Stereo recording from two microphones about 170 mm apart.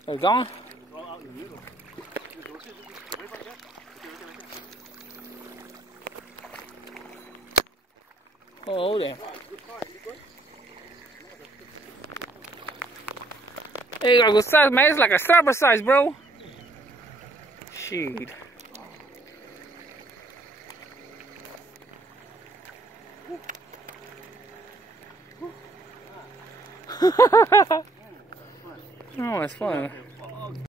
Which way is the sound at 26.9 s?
20° left (ahead or behind).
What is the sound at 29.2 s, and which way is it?
Speech, 15° left (ahead or behind).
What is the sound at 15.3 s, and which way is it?
Speech, 15° left (ahead or behind).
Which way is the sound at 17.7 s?
15° left (ahead or behind).